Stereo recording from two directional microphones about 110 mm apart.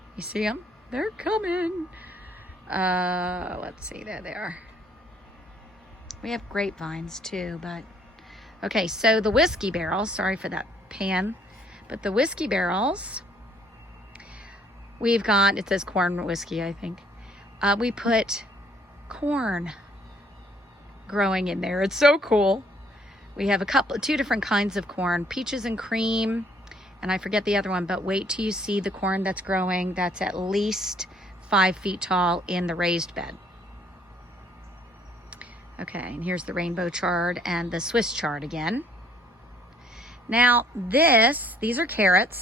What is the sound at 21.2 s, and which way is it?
A woman's voice, 5° right (ahead or behind).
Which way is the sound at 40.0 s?
10° right (ahead or behind).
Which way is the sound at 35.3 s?
10° right (ahead or behind).